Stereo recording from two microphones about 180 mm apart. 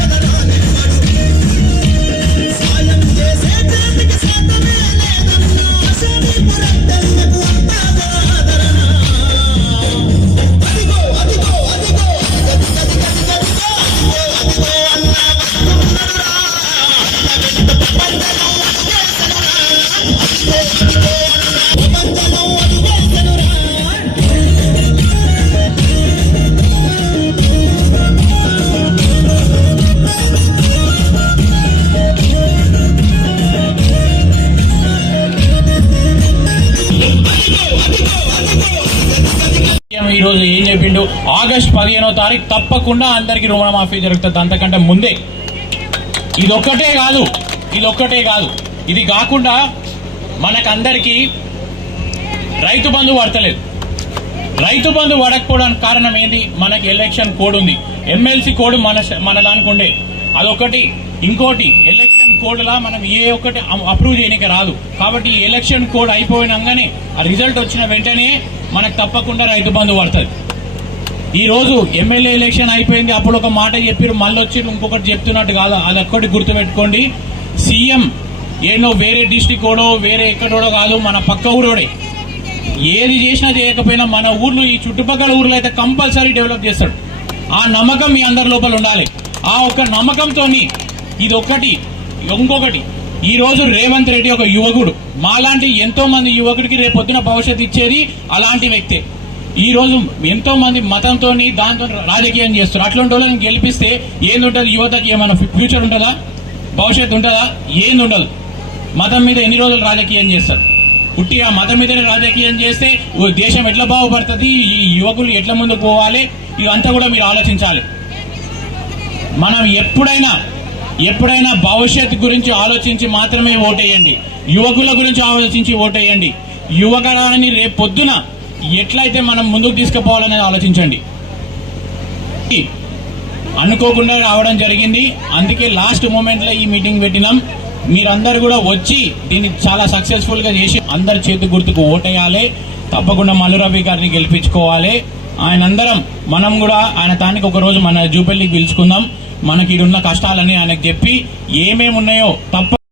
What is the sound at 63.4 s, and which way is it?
A man's voice, 25° left (ahead or behind).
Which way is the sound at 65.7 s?
30° left (ahead or behind).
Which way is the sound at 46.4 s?
25° left (ahead or behind).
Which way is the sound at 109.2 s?
35° left (ahead or behind).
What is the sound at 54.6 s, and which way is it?
A man's voice, 30° left (ahead or behind).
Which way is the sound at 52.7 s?
20° left (ahead or behind).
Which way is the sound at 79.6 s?
30° left (ahead or behind).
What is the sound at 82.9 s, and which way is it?
A man's voice, 30° left (ahead or behind).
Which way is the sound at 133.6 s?
35° left (ahead or behind).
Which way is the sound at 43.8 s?
30° left (ahead or behind).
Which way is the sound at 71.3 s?
30° left (ahead or behind).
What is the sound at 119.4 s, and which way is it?
A man's voice, 35° left (ahead or behind).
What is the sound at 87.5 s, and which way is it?
A man's voice, 35° left (ahead or behind).